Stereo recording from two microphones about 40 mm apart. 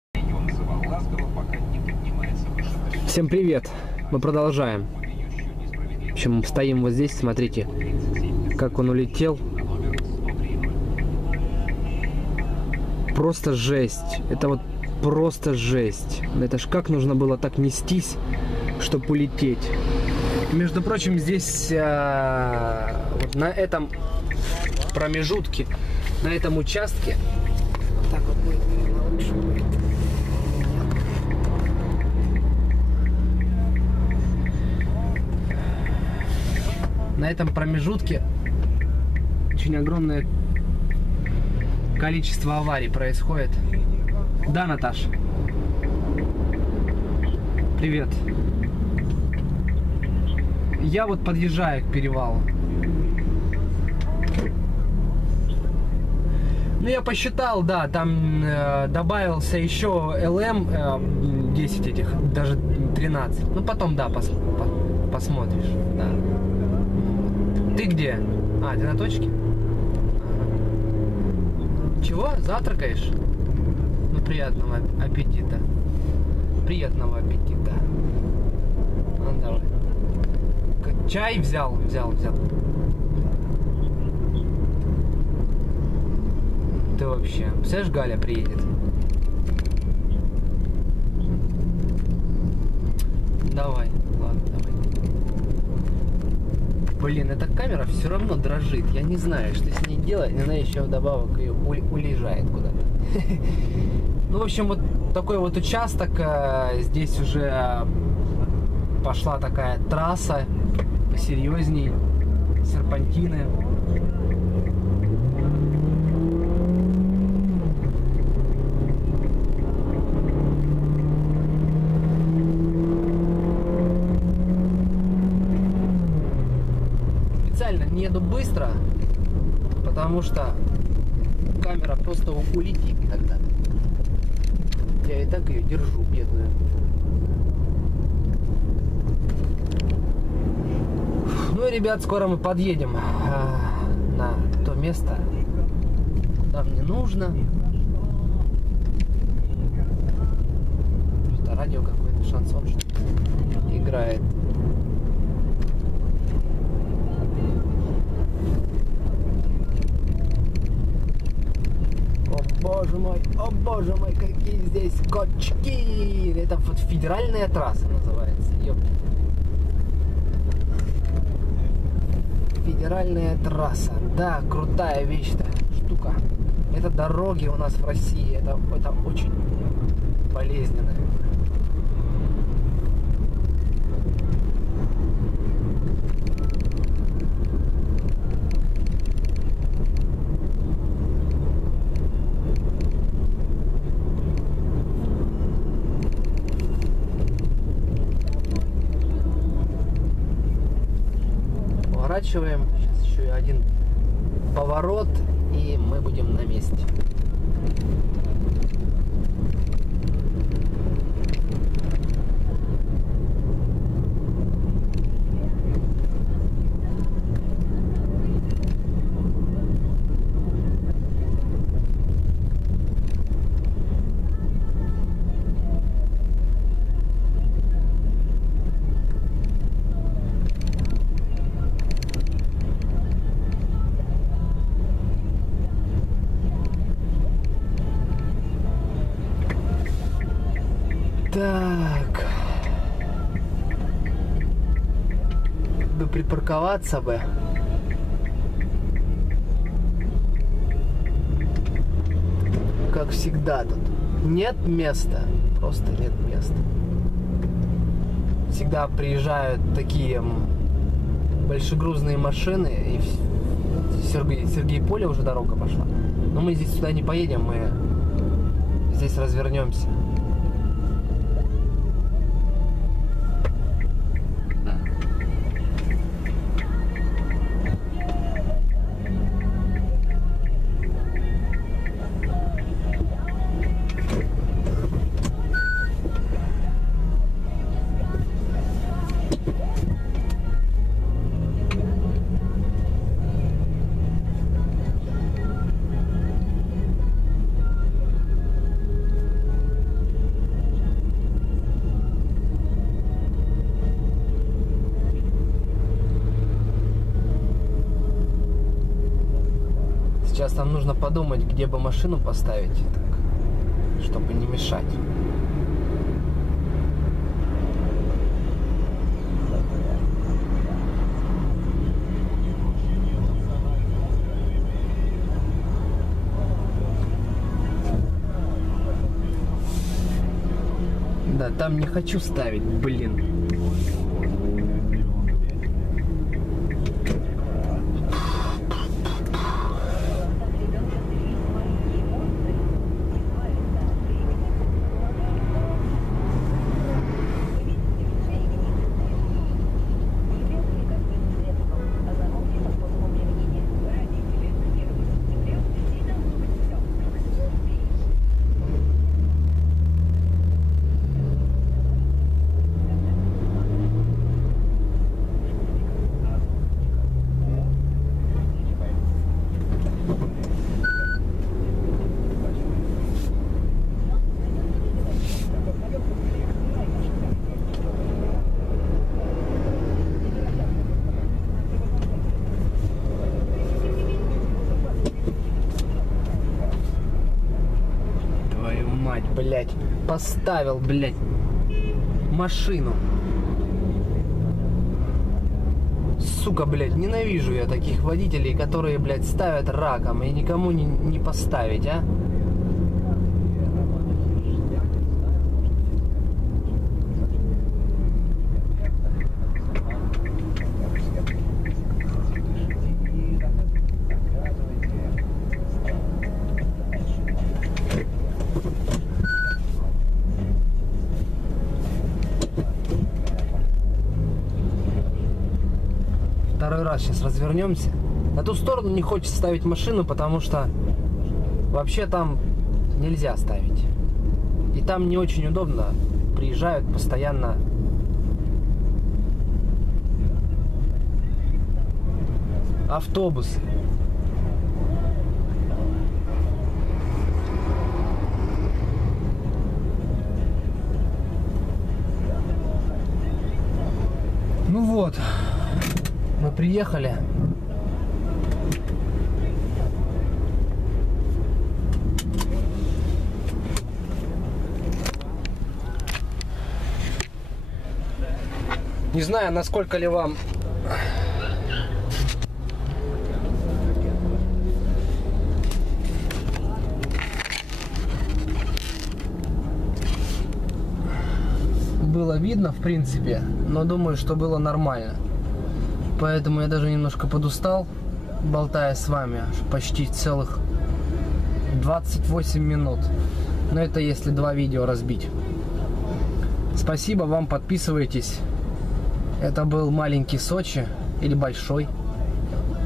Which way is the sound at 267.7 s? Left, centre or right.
Centre.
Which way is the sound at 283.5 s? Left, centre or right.
Centre.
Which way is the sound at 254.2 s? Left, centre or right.
Centre.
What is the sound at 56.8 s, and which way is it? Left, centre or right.
Speech, centre.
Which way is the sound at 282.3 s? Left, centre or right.
Centre.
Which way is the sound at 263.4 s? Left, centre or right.
Centre.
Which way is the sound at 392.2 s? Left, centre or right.
Centre.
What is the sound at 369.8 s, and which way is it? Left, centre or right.
Vehicle, centre.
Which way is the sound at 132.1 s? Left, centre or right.
Centre.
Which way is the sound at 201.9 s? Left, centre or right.
Centre.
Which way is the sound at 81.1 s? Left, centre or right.
Centre.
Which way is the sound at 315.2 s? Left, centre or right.
Left.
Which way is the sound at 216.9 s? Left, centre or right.
Centre.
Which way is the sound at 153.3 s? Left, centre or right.
Centre.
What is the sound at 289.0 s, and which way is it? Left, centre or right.
Vehicle, centre.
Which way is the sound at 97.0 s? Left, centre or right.
Centre.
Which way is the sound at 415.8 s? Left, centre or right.
Centre.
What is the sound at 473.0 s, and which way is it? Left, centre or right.
Vehicle, centre.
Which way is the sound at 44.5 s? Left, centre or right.
Centre.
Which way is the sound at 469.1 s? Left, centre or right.
Centre.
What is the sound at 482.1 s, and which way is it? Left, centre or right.
Speech, centre.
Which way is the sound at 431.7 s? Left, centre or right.
Centre.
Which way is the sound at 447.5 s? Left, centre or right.
Centre.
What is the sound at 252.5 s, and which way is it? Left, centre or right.
Vehicle, centre.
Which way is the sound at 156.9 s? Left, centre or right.
Centre.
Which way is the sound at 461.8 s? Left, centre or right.
Centre.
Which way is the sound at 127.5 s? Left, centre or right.
Centre.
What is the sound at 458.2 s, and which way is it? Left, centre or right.
Vehicle, centre.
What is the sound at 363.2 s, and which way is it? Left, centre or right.
Vehicle, centre.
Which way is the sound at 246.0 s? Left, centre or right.
Centre.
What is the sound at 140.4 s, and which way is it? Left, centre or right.
Vehicle, centre.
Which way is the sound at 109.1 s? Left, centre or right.
Centre.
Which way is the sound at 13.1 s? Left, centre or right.
Centre.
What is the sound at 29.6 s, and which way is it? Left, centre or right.
Vehicle, centre.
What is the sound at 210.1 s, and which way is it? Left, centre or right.
Vehicle, centre.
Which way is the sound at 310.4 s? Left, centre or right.
Centre.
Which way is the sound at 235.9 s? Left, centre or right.
Centre.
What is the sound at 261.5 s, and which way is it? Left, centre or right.
Speech, centre.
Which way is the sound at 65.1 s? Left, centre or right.
Centre.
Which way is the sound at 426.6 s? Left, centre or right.
Centre.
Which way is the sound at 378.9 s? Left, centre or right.
Centre.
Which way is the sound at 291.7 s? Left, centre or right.
Centre.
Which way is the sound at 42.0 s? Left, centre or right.
Centre.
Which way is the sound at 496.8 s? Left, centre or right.
Centre.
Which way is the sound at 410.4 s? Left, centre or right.
Centre.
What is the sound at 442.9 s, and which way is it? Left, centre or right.
Speech, centre.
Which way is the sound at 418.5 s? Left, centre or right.
Centre.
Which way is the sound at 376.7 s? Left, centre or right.
Centre.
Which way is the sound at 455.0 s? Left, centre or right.
Centre.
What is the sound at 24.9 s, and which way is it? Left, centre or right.
Speech, centre.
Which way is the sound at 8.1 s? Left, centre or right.
Centre.